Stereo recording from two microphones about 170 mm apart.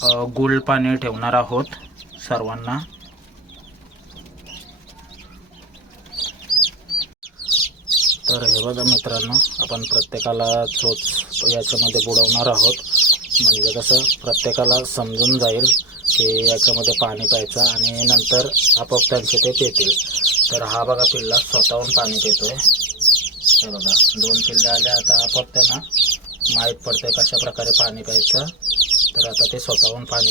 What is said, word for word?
गुळ पाणी ठेवणार आहोत सर्वांना. तर हे बघा मित्रांनो, आपण प्रत्येकाला चोच याच्यामध्ये बुडवणार आहोत, म्हणजे कसं प्रत्येकाला समजून जाईल की याच्यामध्ये पाणी प्यायचं आणि नंतर आपोआप त्यांचे ते पेतील. तर हा बघा पिल्ला स्वतःहून पाणी पितोय. हे बघा दोन पिल्ले आले, आता आपोआप त्यांना माहीत पडतंय कशा प्रकारे पाणी प्यायचं. तर आता ते स्वतःहून पाणी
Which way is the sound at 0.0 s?
Centre (ahead or behind).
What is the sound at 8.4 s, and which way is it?
Speech, 20° right (ahead or behind).